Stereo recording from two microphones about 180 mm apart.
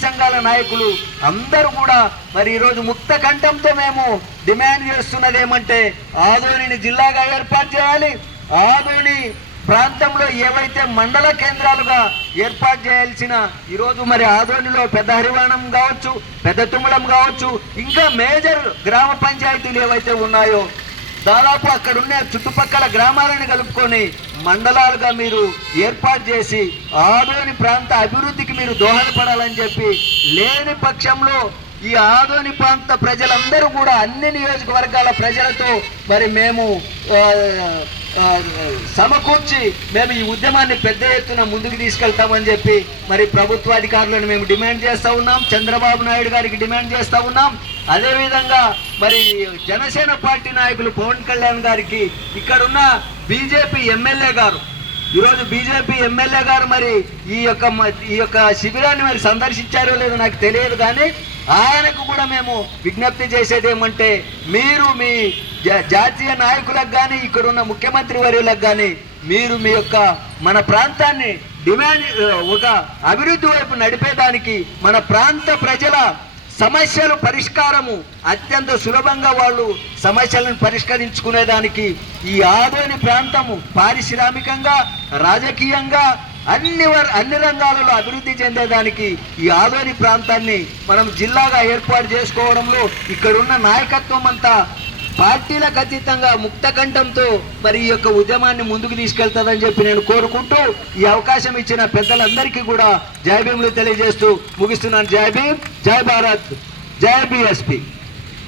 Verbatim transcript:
సంఘాల నాయకులు అందరూ కూడా మరి ఈరోజు ముక్త కంఠంతో మేము డిమాండ్ చేస్తున్నది ఏమంటే ఆదోనిని జిల్లాగా ఏర్పాటు చేయాలి. ఆదోని ప్రాంతంలో ఏవైతే మండల కేంద్రాలుగా ఏర్పాటు చేయాల్సిన ఈరోజు మరి ఆదోనిలో పెద్ద హరివాణం కావచ్చు, పెద్ద తుమ్మలం కావచ్చు, ఇంకా మేజర్ గ్రామ పంచాయతీలు ఏవైతే ఉన్నాయో దాదాపు అక్కడున్న చుట్టుపక్కల గ్రామాలను కలుపుకొని మండలాలుగా మీరు ఏర్పాటు చేసి ఆదోని ప్రాంత అభివృద్ధికి మీరు దోహదపడాలని చెప్పి, లేని పక్షంలో ఈ ఆదోని ప్రాంత ప్రజలందరూ కూడా అన్ని నియోజకవర్గాల ప్రజలతో మరి మేము సమకూర్చి మేము ఈ ఉద్యమాన్ని పెద్ద ఎత్తున ముందుకు తీసుకెళ్తామని చెప్పి మరి ప్రభుత్వ అధికారులను మేము డిమాండ్ చేస్తూ ఉన్నాం. చంద్రబాబు నాయుడు గారికి డిమాండ్ చేస్తూ ఉన్నాం. అదేవిధంగా మరి జనసేన పార్టీ నాయకులు పవన్ కళ్యాణ్ గారికి ఇక్కడున్న బీజేపీ ఎమ్మెల్యే గారు ఈరోజు బీజేపీ ఎమ్మెల్యే గారు మరి ఈ యొక్క ఈ యొక్క శిబిరాన్ని మరి సందర్శించారో లేదో నాకు తెలియదు, కానీ ఆయనకు కూడా మేము విజ్ఞప్తి చేసేది ఏమంటే మీరు మీ జాతీయ నాయకులకు కానీ ఇక్కడున్న ముఖ్యమంత్రి వర్యులకు కానీ మీరు మీ యొక్క మన ప్రాంతాన్ని డిమాండ్ ఒక అభివృద్ధి వైపు నడిపేదానికి మన ప్రాంత ప్రజల సమస్యలు పరిష్కారము అత్యంత సులభంగా వాళ్ళు సమస్యలను పరిష్కరించుకునేదానికి ఈ ఆదోని ప్రాంతము పారిశ్రామికంగా రాజకీయంగా అన్ని అన్ని రంగాలలో అభివృద్ధి చెందేదానికి ఈ ఆదోని ప్రాంతాన్ని మనం జిల్లాగా ఏర్పాటు చేసుకోవడంలో ఇక్కడున్న నాయకత్వం అంతా పార్టీలకు అతీతంగా ముక్త కంఠంతో మరి ఈ యొక్క ఉద్యమాన్ని ముందుకు తీసుకెళ్తాదని చెప్పి నేను కోరుకుంటూ ఈ అవకాశం ఇచ్చిన పెద్దలందరికీ కూడా జై భీములు తెలియజేస్తూ ముగిస్తున్నాను. జై భీమ్, జై భారత్, జై బీఎస్పీ.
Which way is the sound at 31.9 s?
75° left (ahead or behind).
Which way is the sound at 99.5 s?
55° left (ahead or behind).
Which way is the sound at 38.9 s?
65° left (ahead or behind).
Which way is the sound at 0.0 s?
60° left (ahead or behind).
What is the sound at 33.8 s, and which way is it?
Speech, 60° left (ahead or behind).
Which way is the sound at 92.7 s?
55° left (ahead or behind).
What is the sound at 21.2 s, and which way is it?
A man's voice, 60° left (ahead or behind).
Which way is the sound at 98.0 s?
55° left (ahead or behind).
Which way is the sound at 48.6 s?
45° left (ahead or behind).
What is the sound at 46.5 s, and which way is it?
Speech, 45° left (ahead or behind).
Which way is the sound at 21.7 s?
60° left (ahead or behind).